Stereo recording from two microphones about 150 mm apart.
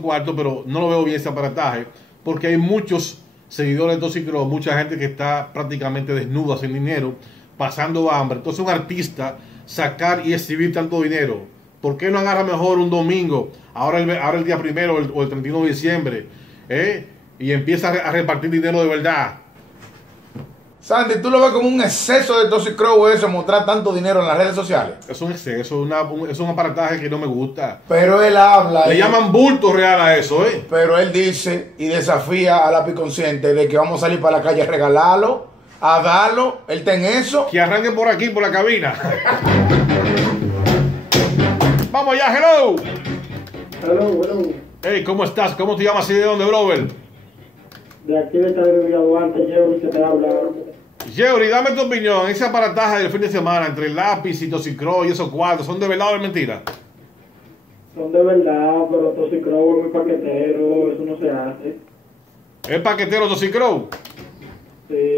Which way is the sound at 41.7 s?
5° left (ahead or behind).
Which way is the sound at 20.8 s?
5° right (ahead or behind).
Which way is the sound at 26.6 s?
5° left (ahead or behind).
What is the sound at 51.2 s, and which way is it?
A man's voice, 5° left (ahead or behind).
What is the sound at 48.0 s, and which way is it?
Speech, 55° left (ahead or behind).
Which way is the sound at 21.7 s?
5° right (ahead or behind).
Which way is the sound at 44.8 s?
5° left (ahead or behind).